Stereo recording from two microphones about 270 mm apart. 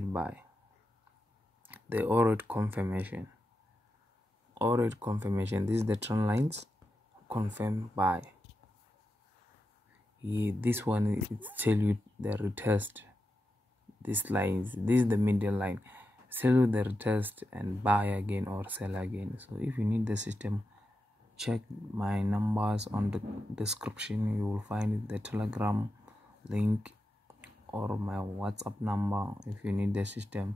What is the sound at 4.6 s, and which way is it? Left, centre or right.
Speech, centre.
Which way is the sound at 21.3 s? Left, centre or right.
Centre.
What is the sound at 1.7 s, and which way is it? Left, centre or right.
Speech, centre.